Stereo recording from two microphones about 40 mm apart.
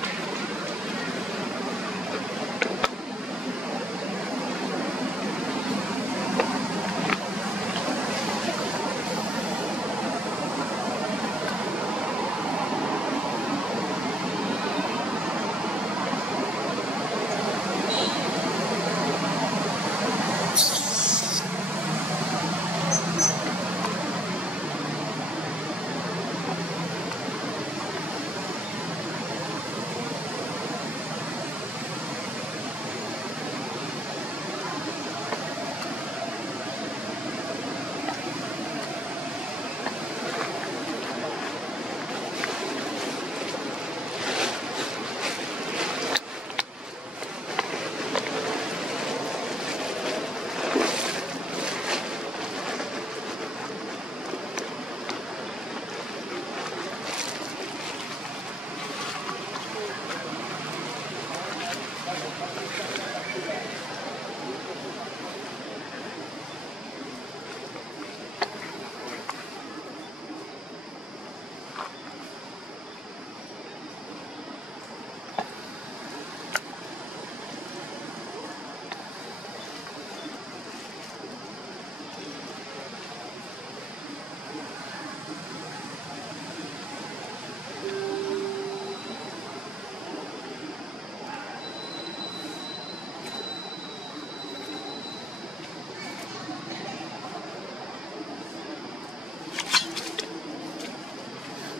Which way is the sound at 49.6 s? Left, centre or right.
Centre.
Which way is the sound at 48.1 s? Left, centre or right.
Centre.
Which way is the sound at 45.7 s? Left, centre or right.
Centre.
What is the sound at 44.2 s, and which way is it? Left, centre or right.
Vehicle, centre.